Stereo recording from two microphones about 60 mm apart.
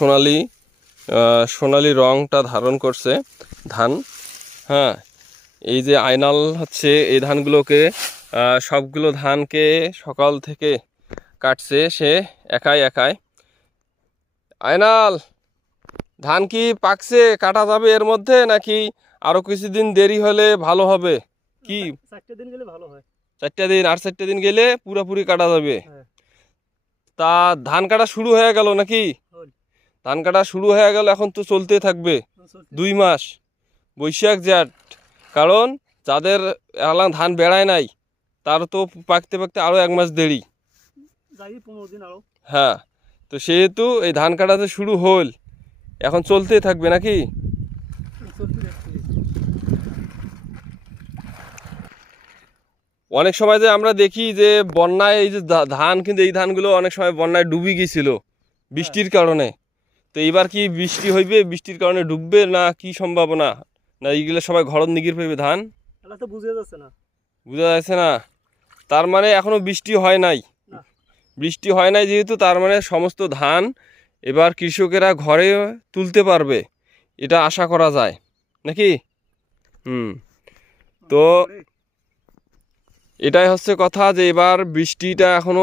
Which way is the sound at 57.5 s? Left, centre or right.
Right.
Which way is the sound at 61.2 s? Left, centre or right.
Right.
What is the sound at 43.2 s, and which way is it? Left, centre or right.
Speech, centre.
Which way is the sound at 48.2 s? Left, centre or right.
Right.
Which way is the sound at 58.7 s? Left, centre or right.
Right.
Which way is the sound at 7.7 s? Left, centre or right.
Right.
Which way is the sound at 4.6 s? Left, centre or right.
Centre.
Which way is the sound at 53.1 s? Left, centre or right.
Centre.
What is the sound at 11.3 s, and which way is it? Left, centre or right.
Speech, right.